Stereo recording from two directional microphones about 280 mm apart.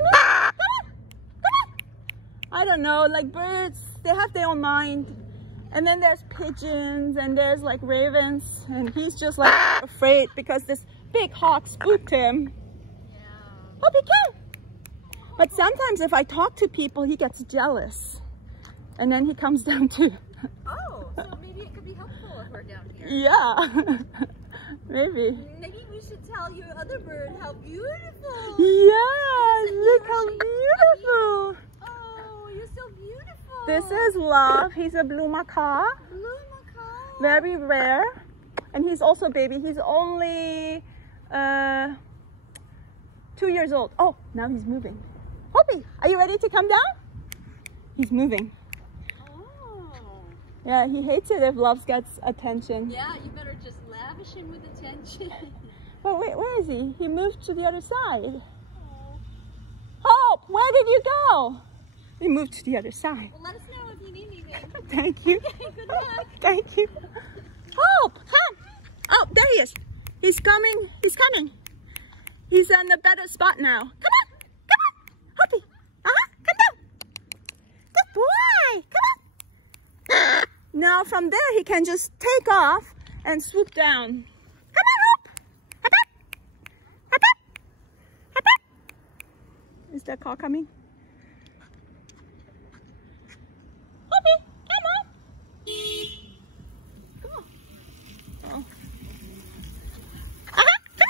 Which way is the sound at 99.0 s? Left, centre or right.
Right.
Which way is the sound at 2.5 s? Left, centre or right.
Centre.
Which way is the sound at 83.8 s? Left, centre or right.
Centre.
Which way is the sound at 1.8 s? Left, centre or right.
Right.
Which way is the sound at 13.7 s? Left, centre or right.
Centre.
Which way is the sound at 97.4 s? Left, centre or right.
Right.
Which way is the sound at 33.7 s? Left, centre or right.
Centre.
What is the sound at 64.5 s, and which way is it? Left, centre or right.
A woman's voice, centre.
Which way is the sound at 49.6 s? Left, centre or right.
Centre.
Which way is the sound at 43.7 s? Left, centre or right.
Centre.